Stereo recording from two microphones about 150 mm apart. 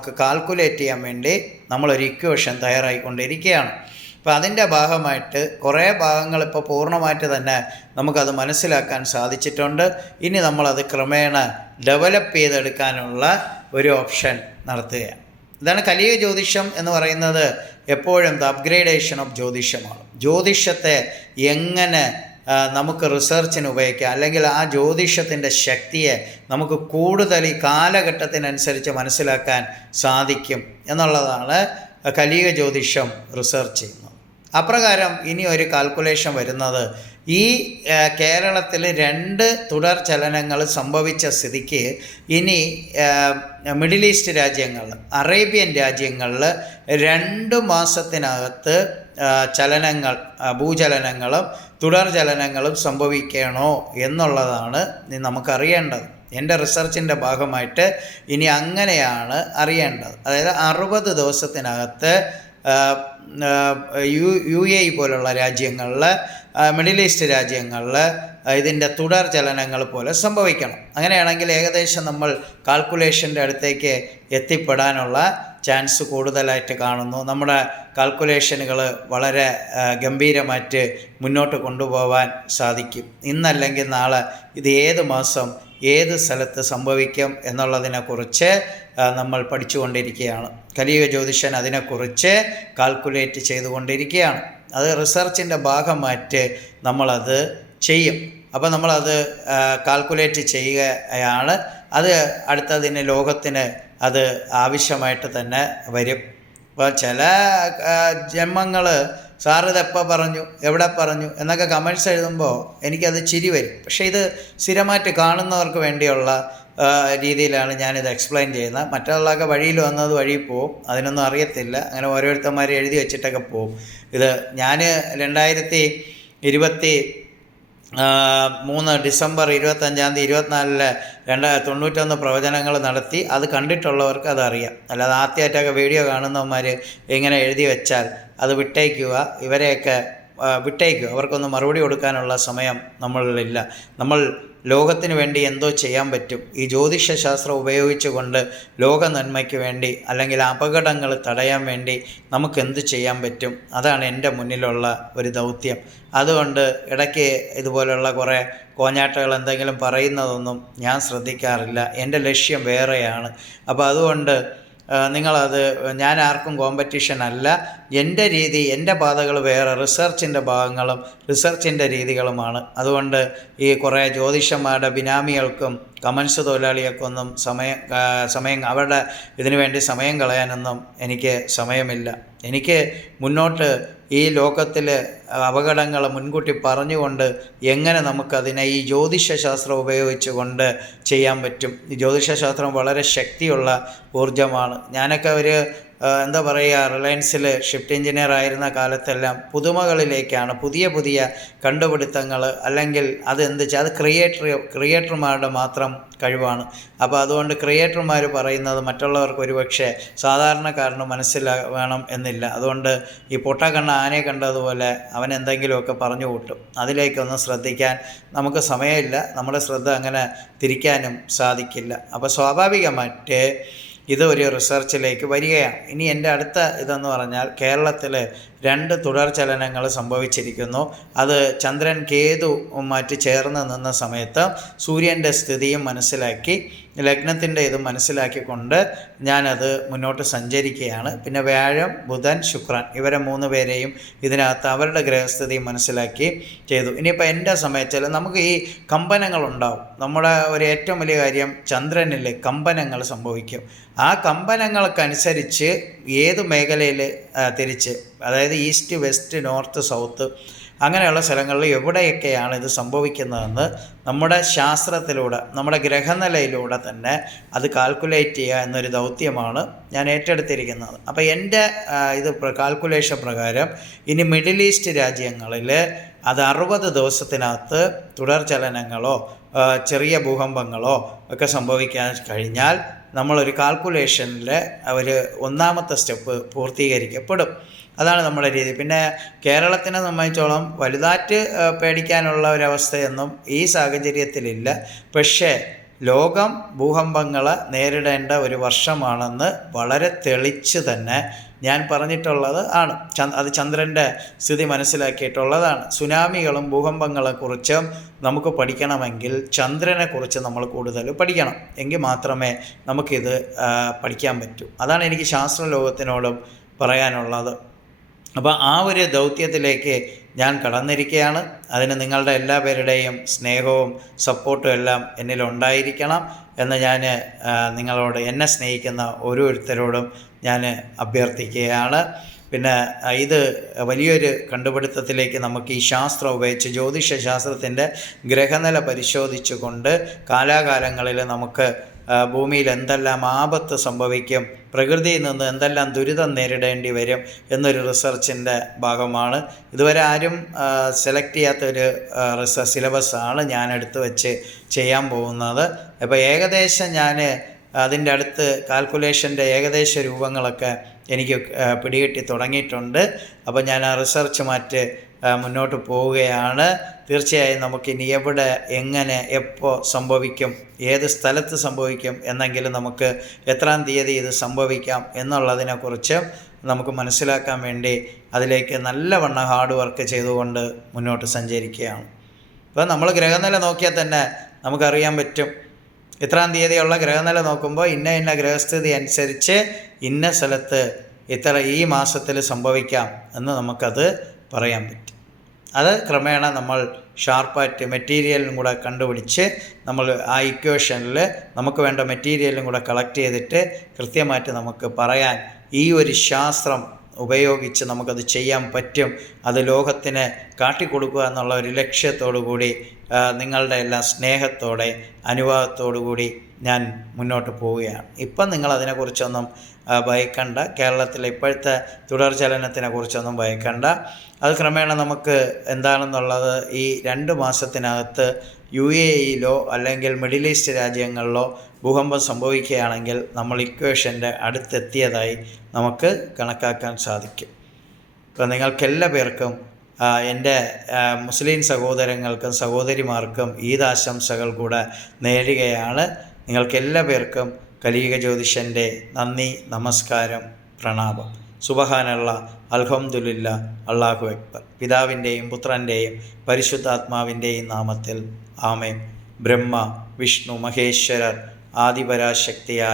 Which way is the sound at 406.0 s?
50° left (ahead or behind).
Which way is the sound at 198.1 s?
Centre (ahead or behind).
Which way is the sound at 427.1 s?
5° left (ahead or behind).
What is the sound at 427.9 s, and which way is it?
A man's voice, 50° left (ahead or behind).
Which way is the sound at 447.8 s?
45° left (ahead or behind).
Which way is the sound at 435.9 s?
50° left (ahead or behind).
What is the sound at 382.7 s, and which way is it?
A man's voice, centre (ahead or behind).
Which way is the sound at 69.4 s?
Centre (ahead or behind).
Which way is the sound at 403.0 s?
45° left (ahead or behind).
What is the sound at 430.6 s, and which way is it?
Speech, 5° left (ahead or behind).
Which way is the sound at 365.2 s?
Centre (ahead or behind).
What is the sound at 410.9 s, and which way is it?
A man's voice, 5° left (ahead or behind).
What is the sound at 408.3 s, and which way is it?
A man's voice, centre (ahead or behind).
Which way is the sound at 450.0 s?
Centre (ahead or behind).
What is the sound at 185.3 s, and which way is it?
A man's voice, 5° left (ahead or behind).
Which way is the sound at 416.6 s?
Centre (ahead or behind).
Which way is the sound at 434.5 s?
50° left (ahead or behind).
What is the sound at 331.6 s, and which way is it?
A man's voice, centre (ahead or behind).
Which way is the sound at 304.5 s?
Centre (ahead or behind).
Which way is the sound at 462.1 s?
50° left (ahead or behind).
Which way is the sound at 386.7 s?
5° left (ahead or behind).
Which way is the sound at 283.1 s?
5° left (ahead or behind).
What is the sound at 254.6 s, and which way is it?
A man's voice, centre (ahead or behind).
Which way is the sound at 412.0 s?
Centre (ahead or behind).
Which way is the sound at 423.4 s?
50° left (ahead or behind).